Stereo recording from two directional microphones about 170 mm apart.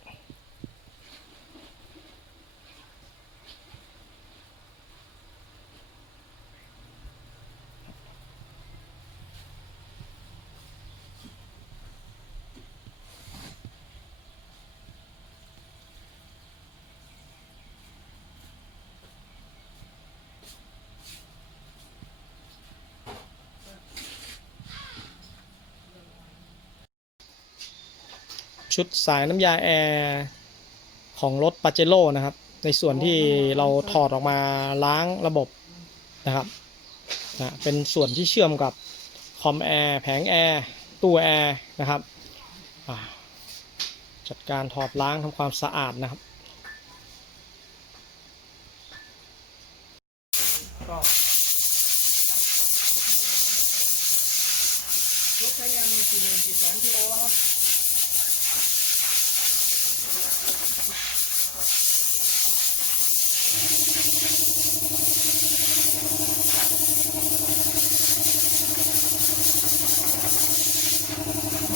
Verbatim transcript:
ชุดสายน้ำยาแอร์ของรถปาเจโร่นะครับในส่วนที่เราถอดออกมาล้างระบบนะครับนะเป็นส่วนที่เชื่อมกับคอมแอร์แผงแอร์ตู้แอร์นะครับจัดการถอดล้างทำความสะอาดนะครับก็รถใช้งานมากี่หมื่นกี่แสนกิโลแล้วครับ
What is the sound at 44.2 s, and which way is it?
Speech, 25° left (ahead or behind).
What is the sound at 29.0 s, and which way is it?
Speech, 30° left (ahead or behind).